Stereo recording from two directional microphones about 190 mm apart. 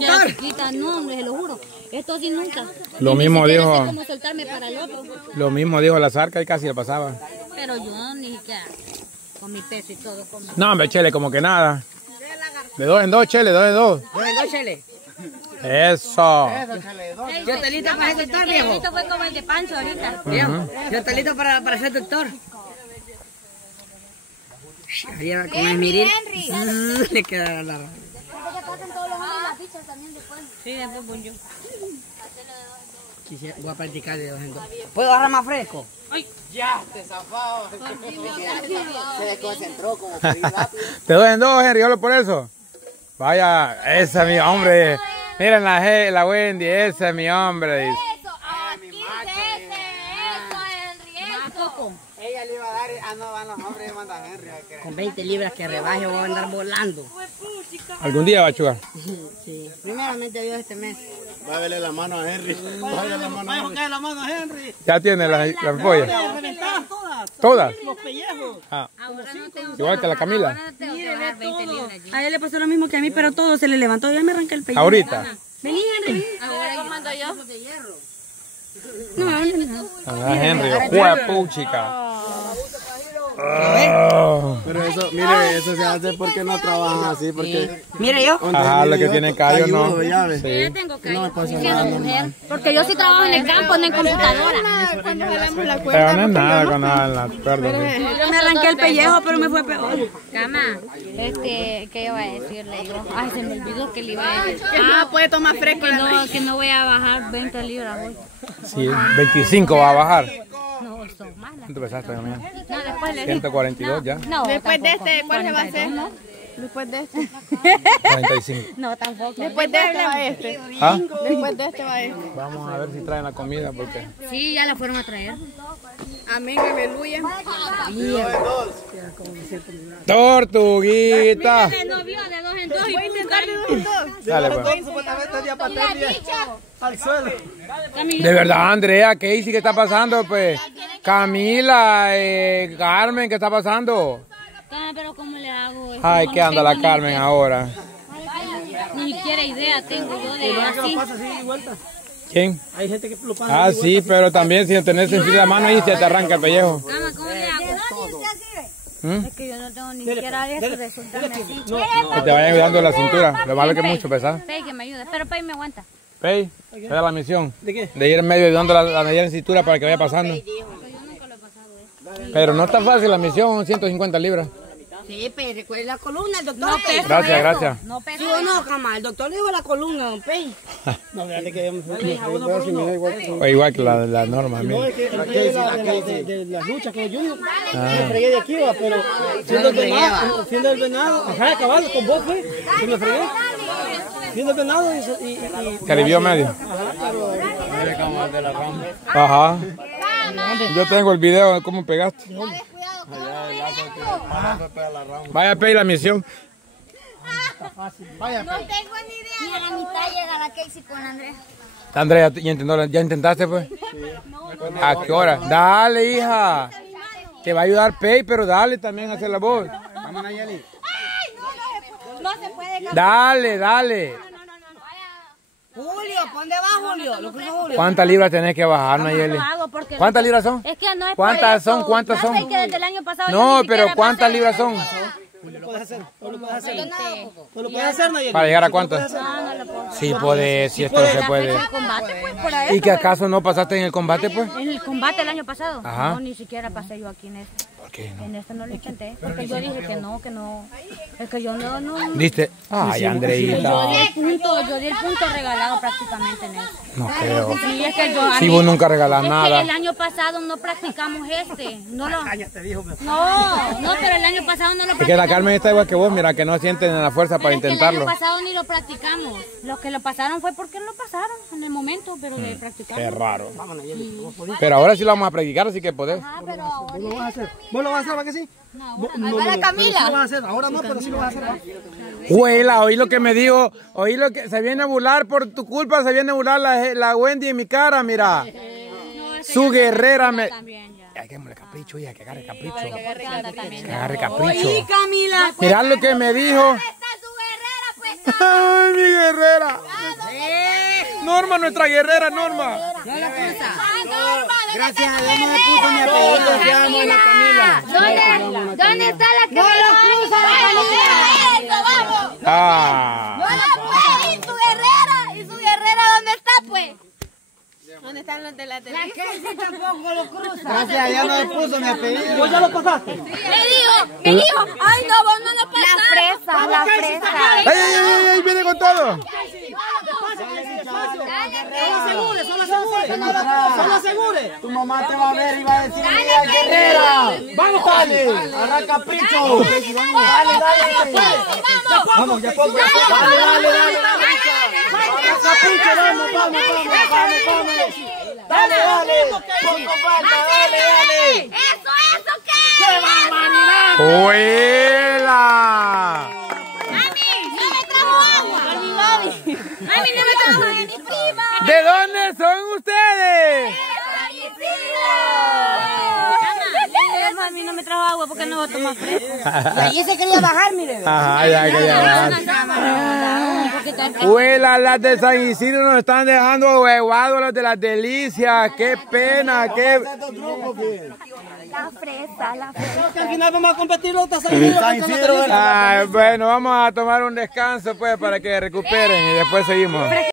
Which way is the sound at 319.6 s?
45° left (ahead or behind).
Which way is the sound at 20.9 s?
55° left (ahead or behind).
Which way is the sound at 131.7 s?
60° left (ahead or behind).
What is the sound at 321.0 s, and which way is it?
Speech, 5° right (ahead or behind).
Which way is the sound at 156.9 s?
60° left (ahead or behind).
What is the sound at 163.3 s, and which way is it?
A man's voice, 10° right (ahead or behind).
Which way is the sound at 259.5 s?
Centre (ahead or behind).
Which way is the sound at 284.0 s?
15° right (ahead or behind).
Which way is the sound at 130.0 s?
40° right (ahead or behind).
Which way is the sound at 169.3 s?
45° right (ahead or behind).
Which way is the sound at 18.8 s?
60° right (ahead or behind).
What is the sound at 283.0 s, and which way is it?
Speech, 60° right (ahead or behind).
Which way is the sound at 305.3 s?
40° right (ahead or behind).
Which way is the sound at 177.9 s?
5° right (ahead or behind).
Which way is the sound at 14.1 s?
60° left (ahead or behind).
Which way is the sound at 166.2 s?
35° right (ahead or behind).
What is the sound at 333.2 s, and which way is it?
Speech, 20° left (ahead or behind).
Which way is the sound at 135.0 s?
45° right (ahead or behind).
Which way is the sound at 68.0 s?
45° right (ahead or behind).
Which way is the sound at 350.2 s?
50° left (ahead or behind).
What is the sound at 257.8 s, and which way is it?
Speech, 5° left (ahead or behind).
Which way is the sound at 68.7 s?
25° right (ahead or behind).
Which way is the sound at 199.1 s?
10° right (ahead or behind).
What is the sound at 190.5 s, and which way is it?
Speech, 50° right (ahead or behind).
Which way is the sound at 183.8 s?
35° right (ahead or behind).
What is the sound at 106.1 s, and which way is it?
Speech, 40° left (ahead or behind).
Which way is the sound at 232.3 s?
15° right (ahead or behind).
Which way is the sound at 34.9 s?
35° left (ahead or behind).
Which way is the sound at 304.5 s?
50° right (ahead or behind).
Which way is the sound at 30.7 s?
70° right (ahead or behind).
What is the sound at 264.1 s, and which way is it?
Speech, 40° left (ahead or behind).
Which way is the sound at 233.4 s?
Centre (ahead or behind).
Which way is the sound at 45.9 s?
5° right (ahead or behind).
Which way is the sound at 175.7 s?
70° right (ahead or behind).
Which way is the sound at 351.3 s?
60° left (ahead or behind).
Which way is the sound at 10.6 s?
25° right (ahead or behind).